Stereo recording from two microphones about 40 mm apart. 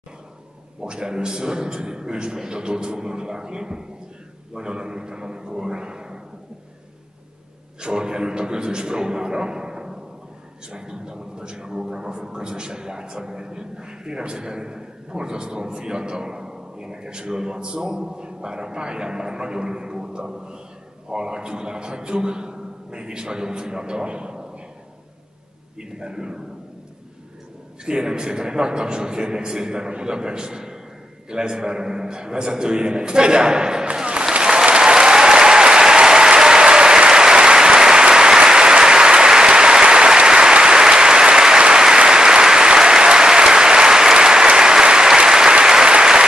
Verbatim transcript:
most először, úgyhogy egy ősbemutatót fognak látni. Nagyon örültem, amikor sor került a közös próbára, és megtudtam, hogy a zsinagógában fog közösen játszani együtt. Kérem szépen, egy borzasztóan fiatal énekesről van szó, bár a pályán már nagyon régóta hallhatjuk, láthatjuk, mégis nagyon fiatal, itt belül. És kérem szépen, egy nagy tapsot kérnék szépen a Budapest Klezmer vezetőjének, Fegyának!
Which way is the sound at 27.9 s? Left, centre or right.
Centre.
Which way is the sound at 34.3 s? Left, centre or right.
Right.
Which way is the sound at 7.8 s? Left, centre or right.
Centre.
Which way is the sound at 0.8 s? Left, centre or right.
Right.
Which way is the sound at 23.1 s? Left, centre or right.
Centre.